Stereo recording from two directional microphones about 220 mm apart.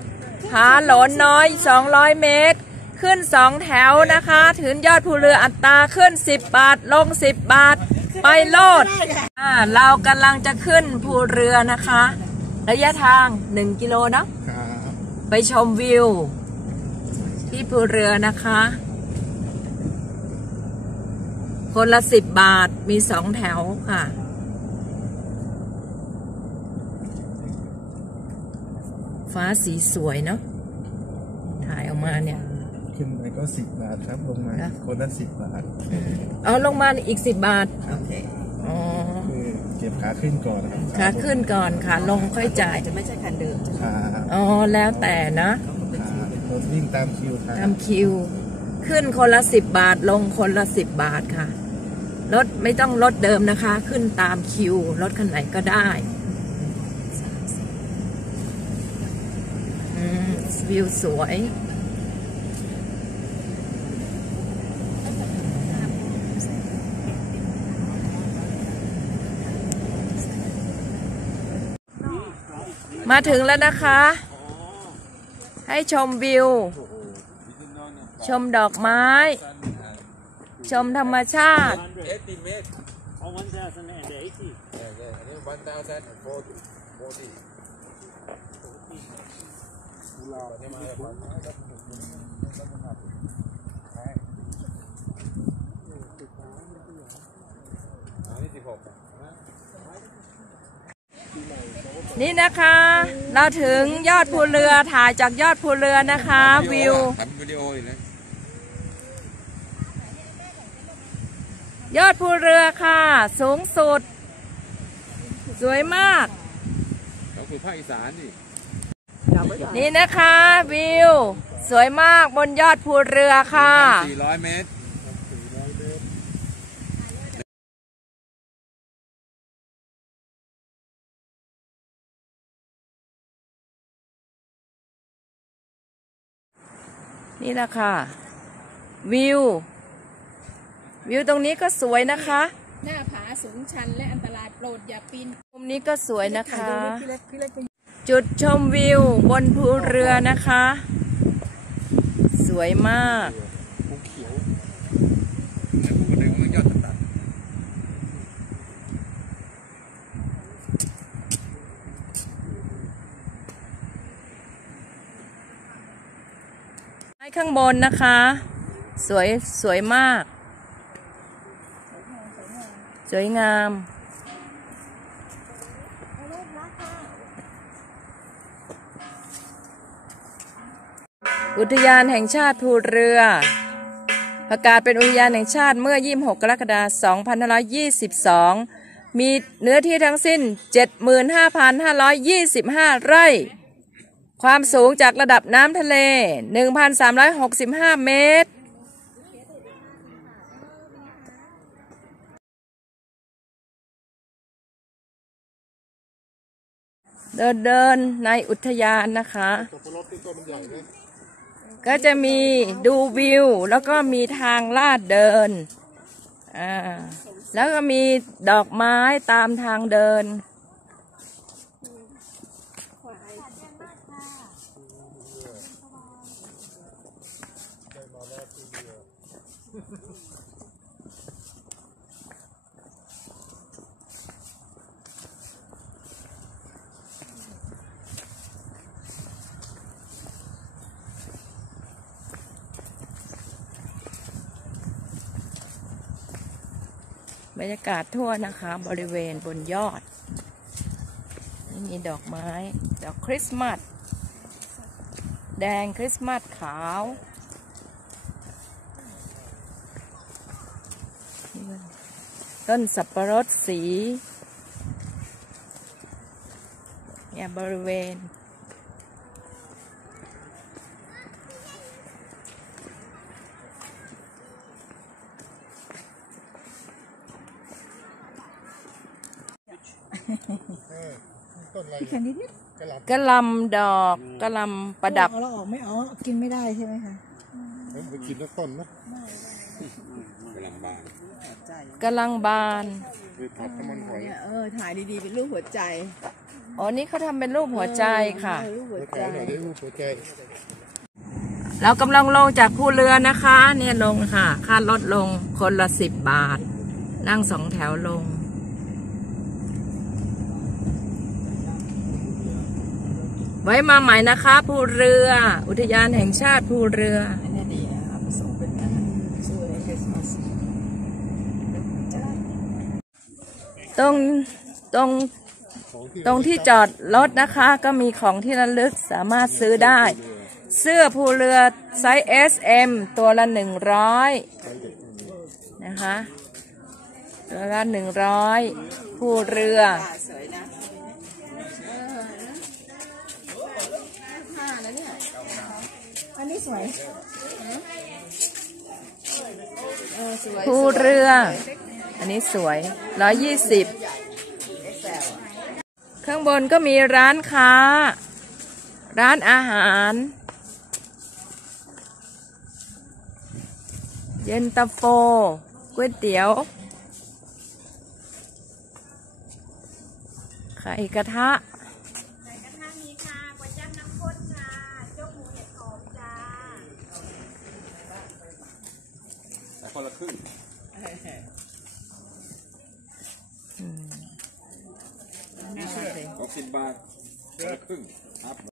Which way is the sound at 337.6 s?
5° left (ahead or behind).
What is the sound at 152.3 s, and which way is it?
Speech, centre (ahead or behind).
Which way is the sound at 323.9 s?
Centre (ahead or behind).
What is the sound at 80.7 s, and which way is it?
Speech, 5° left (ahead or behind).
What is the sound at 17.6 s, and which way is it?
Speech, 5° left (ahead or behind).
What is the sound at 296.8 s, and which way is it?
Speech, centre (ahead or behind).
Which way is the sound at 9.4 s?
Centre (ahead or behind).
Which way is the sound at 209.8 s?
30° left (ahead or behind).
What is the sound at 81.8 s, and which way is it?
Speech, 20° left (ahead or behind).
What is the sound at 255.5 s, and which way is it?
Speech, 5° right (ahead or behind).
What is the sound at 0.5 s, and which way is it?
Speech, 5° left (ahead or behind).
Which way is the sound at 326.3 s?
5° left (ahead or behind).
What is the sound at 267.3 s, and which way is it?
Speech, centre (ahead or behind).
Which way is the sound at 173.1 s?
10° right (ahead or behind).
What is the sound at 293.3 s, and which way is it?
Speech, 40° right (ahead or behind).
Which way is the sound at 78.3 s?
5° right (ahead or behind).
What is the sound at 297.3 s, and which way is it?
Speech, centre (ahead or behind).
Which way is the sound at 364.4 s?
10° left (ahead or behind).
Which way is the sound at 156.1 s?
50° right (ahead or behind).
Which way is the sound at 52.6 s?
Centre (ahead or behind).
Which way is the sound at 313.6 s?
Centre (ahead or behind).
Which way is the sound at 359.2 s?
Centre (ahead or behind).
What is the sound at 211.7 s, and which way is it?
Speech, centre (ahead or behind).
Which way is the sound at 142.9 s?
40° right (ahead or behind).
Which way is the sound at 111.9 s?
5° right (ahead or behind).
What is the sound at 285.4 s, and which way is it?
Speech, 35° left (ahead or behind).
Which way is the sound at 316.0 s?
10° left (ahead or behind).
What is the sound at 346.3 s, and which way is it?
A woman's voice, 40° right (ahead or behind).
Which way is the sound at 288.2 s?
35° right (ahead or behind).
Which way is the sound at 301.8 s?
5° left (ahead or behind).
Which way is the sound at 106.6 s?
45° left (ahead or behind).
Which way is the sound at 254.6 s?
50° right (ahead or behind).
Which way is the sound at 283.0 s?
Centre (ahead or behind).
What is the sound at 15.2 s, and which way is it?
Speech, centre (ahead or behind).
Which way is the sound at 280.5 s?
50° left (ahead or behind).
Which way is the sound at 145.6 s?
Centre (ahead or behind).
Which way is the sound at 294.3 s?
50° left (ahead or behind).